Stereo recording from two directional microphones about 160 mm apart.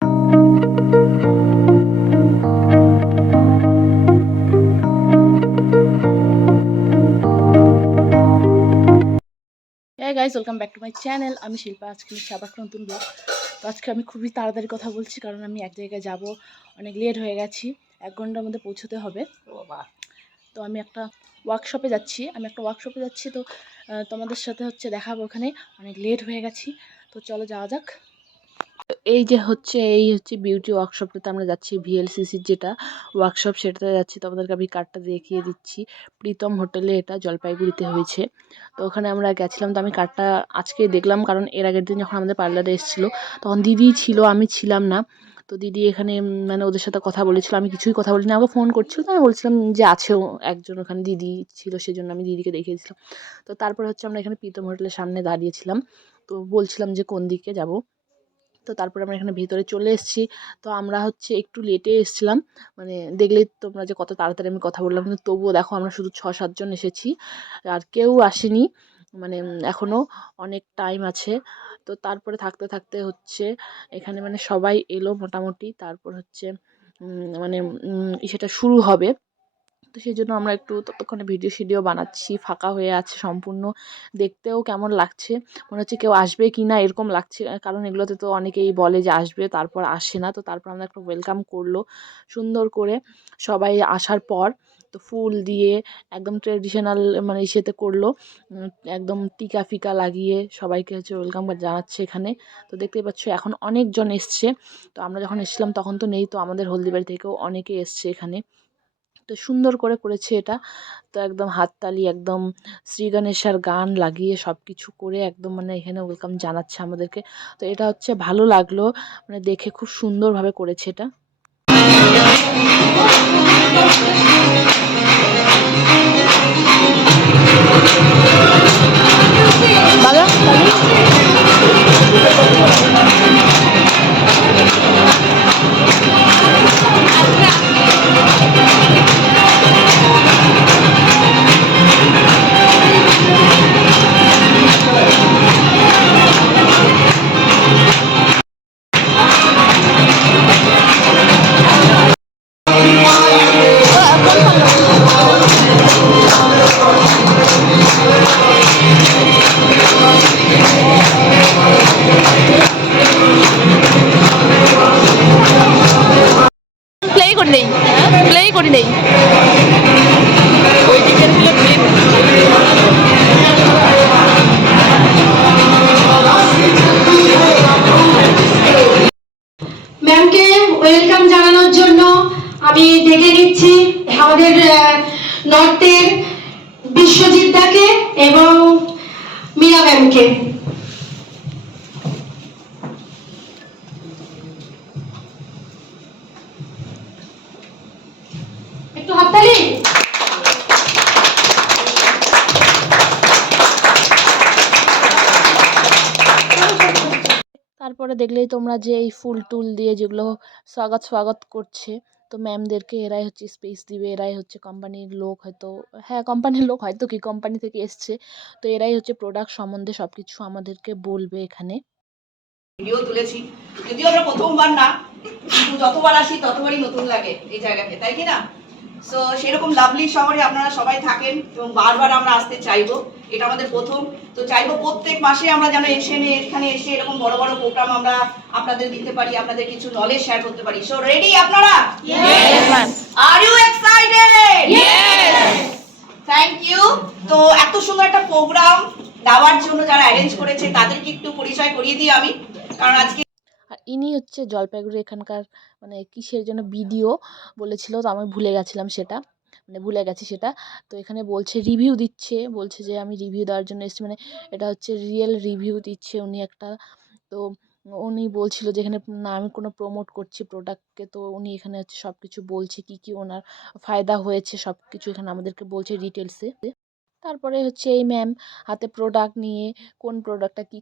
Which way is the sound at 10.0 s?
Centre (ahead or behind).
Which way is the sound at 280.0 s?
20° right (ahead or behind).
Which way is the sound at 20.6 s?
5° left (ahead or behind).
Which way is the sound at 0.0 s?
Centre (ahead or behind).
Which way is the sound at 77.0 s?
15° right (ahead or behind).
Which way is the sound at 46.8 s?
30° right (ahead or behind).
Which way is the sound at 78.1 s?
35° right (ahead or behind).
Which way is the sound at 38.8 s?
25° right (ahead or behind).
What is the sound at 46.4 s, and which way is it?
Speech, 30° right (ahead or behind).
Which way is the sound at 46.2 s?
15° right (ahead or behind).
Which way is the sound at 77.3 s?
30° right (ahead or behind).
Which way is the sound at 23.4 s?
5° left (ahead or behind).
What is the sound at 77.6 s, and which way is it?
Speech, 15° right (ahead or behind).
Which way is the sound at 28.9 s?
40° right (ahead or behind).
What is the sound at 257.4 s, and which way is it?
Speech, 25° right (ahead or behind).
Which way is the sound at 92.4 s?
20° right (ahead or behind).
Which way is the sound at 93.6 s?
25° right (ahead or behind).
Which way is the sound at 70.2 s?
30° right (ahead or behind).